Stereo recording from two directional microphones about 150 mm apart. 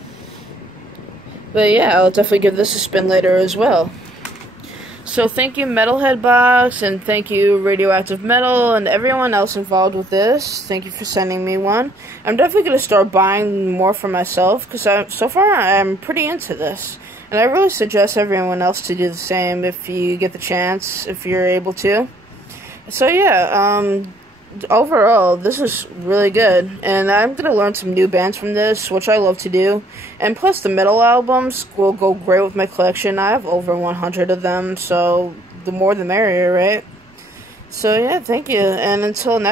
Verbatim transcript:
But yeah, I'll definitely give this a spin later as well. So thank you Metalhead Box, and thank you Radioactive Metal, and everyone else involved with this. Thank you for sending me one. I'm definitely going to start buying more for myself, because so far I'm pretty into this. And I really suggest everyone else to do the same if you get the chance, if you're able to. So yeah, um, overall, this is really good. And I'm going to learn some new bands from this, which I love to do. And plus, the metal albums will go great with my collection. I have over one hundred of them, so the more the merrier, right? So yeah, thank you. And until next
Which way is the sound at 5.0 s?
10° right (ahead or behind).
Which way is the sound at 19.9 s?
20° right (ahead or behind).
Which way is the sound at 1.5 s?
5° right (ahead or behind).